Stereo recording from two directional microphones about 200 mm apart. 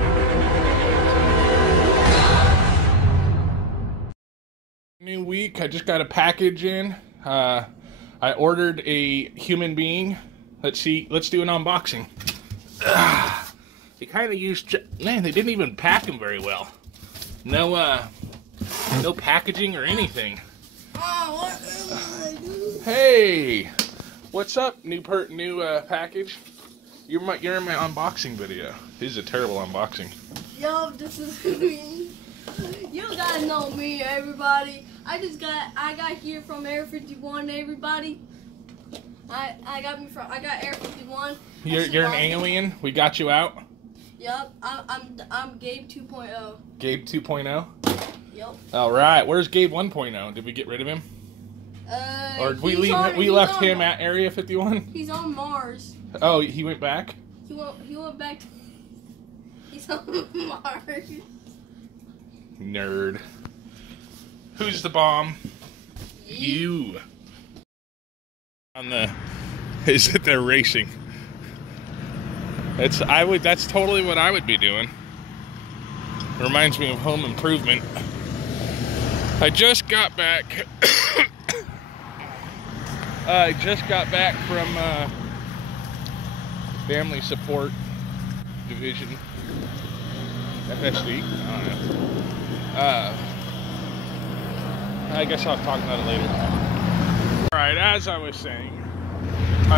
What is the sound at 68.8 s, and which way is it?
Speech, 25° right (ahead or behind).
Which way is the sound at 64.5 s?
Centre (ahead or behind).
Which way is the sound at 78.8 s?
50° left (ahead or behind).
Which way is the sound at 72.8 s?
20° right (ahead or behind).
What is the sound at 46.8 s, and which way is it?
Speech, 15° right (ahead or behind).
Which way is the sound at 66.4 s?
5° right (ahead or behind).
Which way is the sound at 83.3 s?
10° right (ahead or behind).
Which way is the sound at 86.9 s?
15° right (ahead or behind).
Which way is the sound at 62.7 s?
10° right (ahead or behind).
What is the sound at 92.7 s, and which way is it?
Speech, 15° right (ahead or behind).